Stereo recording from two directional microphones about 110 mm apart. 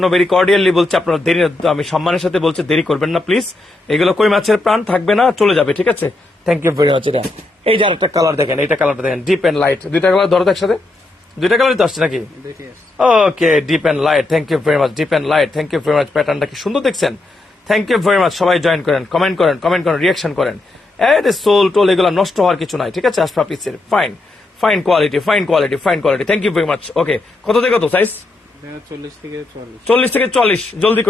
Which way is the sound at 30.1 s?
15° left (ahead or behind).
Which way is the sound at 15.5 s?
Centre (ahead or behind).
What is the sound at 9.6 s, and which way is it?
A man's voice, 15° left (ahead or behind).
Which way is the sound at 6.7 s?
45° right (ahead or behind).